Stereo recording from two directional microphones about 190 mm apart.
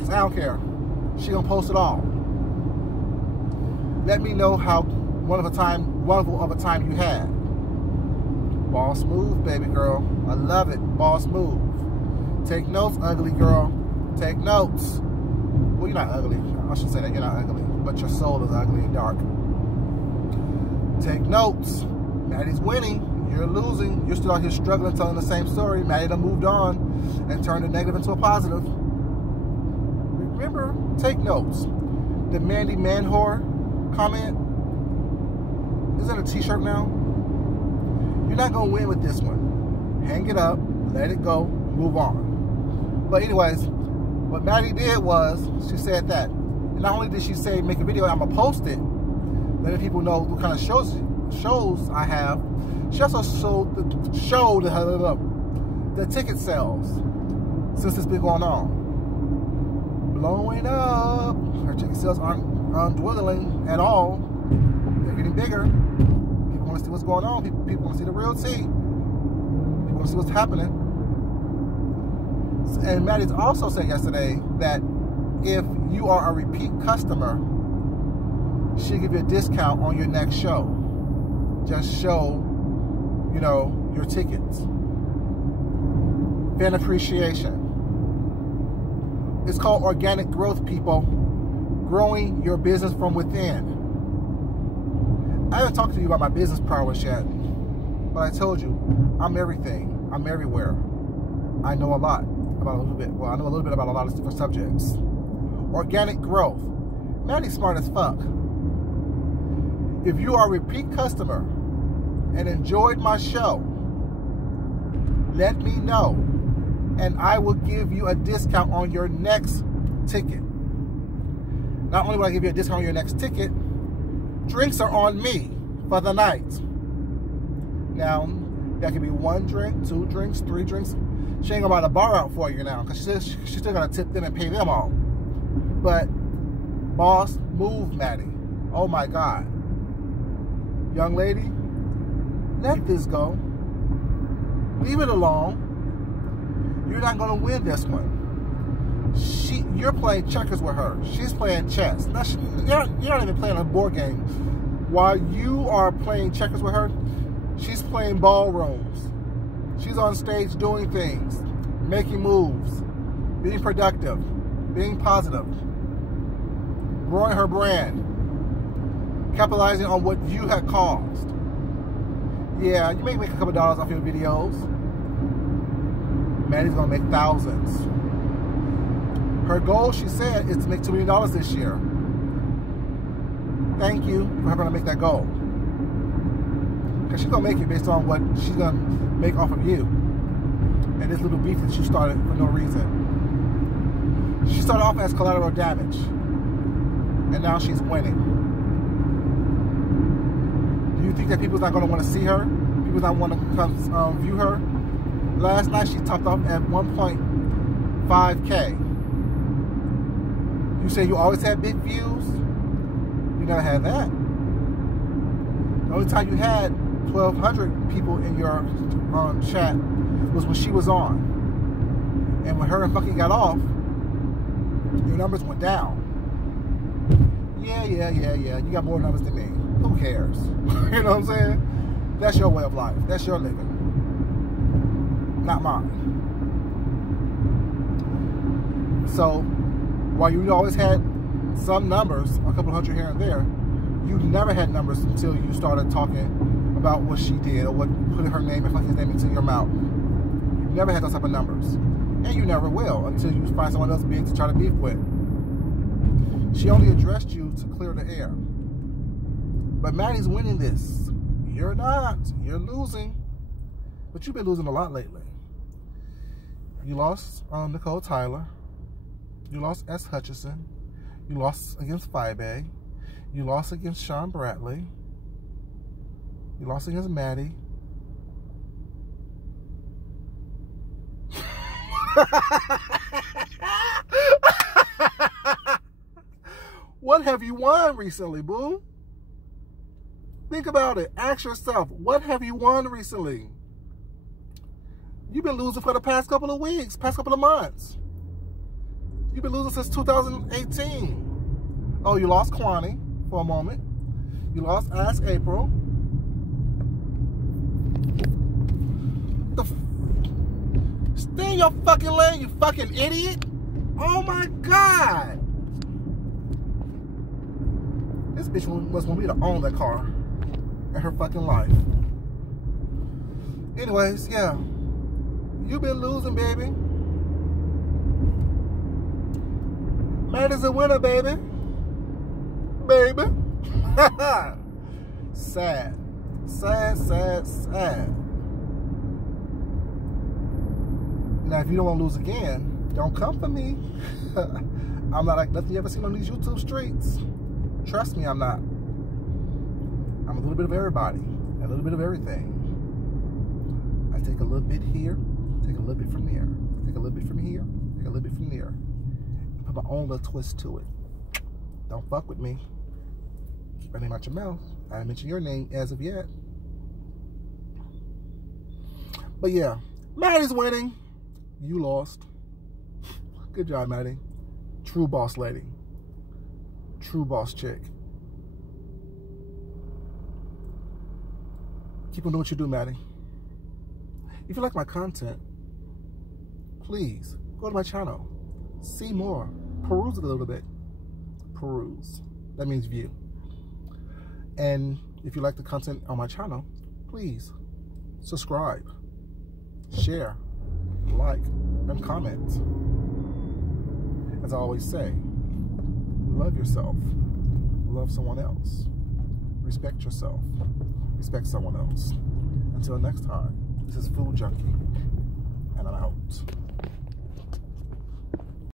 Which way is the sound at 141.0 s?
10° right (ahead or behind).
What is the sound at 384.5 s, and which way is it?
Speech, 15° right (ahead or behind).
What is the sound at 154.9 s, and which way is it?
Speech, 10° right (ahead or behind).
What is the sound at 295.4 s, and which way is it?
Speech, 10° right (ahead or behind).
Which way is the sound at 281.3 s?
10° right (ahead or behind).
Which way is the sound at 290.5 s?
10° right (ahead or behind).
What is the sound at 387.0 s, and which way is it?
Speech, 15° right (ahead or behind).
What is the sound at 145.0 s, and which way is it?
Speech, 10° right (ahead or behind).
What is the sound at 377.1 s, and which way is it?
Speech, 15° right (ahead or behind).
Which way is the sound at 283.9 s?
15° right (ahead or behind).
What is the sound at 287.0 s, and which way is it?
Speech, 10° right (ahead or behind).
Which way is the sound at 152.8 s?
10° right (ahead or behind).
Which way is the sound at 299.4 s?
10° right (ahead or behind).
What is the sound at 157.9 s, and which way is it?
Speech, 10° right (ahead or behind).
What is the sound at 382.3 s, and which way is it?
Speech, 15° right (ahead or behind).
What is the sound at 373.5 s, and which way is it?
Speech, 15° right (ahead or behind).